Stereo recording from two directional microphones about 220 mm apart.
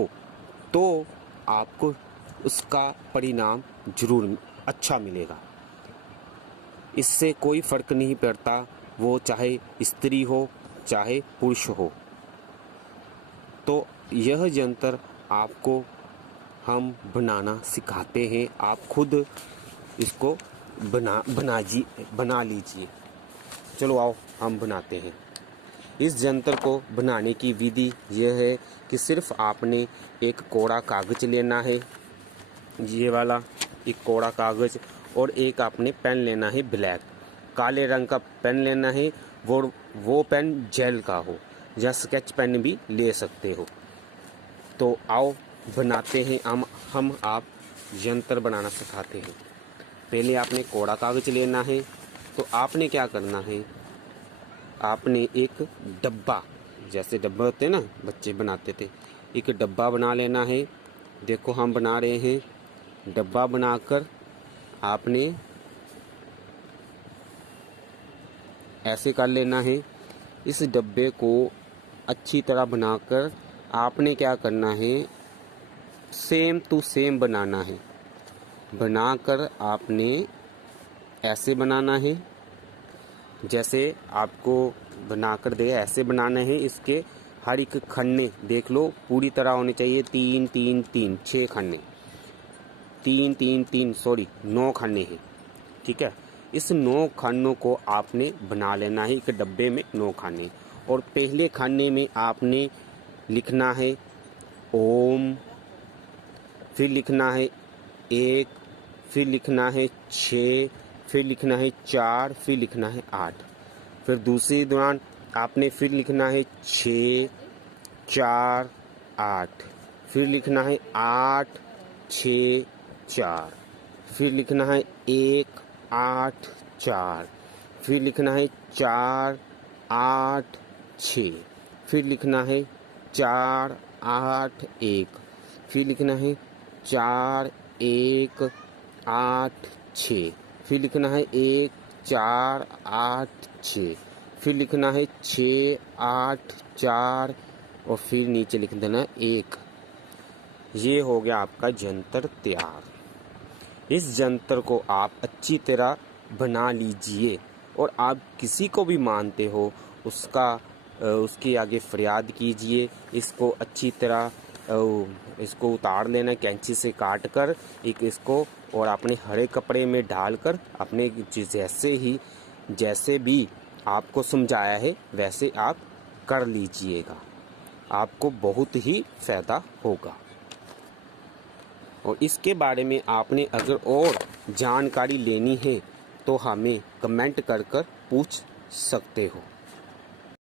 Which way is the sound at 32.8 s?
15° right (ahead or behind).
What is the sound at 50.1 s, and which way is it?
Speech, 20° right (ahead or behind).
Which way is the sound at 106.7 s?
15° right (ahead or behind).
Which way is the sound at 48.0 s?
20° right (ahead or behind).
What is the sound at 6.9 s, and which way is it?
Speech, 40° right (ahead or behind).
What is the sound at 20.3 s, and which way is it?
Speech, 35° right (ahead or behind).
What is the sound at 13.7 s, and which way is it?
Speech, 35° right (ahead or behind).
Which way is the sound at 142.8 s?
20° right (ahead or behind).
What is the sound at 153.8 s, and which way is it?
Speech, 10° right (ahead or behind).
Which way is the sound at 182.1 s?
25° right (ahead or behind).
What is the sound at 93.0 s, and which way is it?
Speech, 15° right (ahead or behind).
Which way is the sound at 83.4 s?
15° right (ahead or behind).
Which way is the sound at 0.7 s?
35° right (ahead or behind).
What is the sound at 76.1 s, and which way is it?
Speech, 15° right (ahead or behind).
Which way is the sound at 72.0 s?
15° right (ahead or behind).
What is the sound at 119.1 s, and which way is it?
Speech, 15° right (ahead or behind).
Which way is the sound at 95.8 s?
10° right (ahead or behind).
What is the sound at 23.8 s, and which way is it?
Speech, 15° right (ahead or behind).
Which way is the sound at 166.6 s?
15° right (ahead or behind).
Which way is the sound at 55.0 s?
15° right (ahead or behind).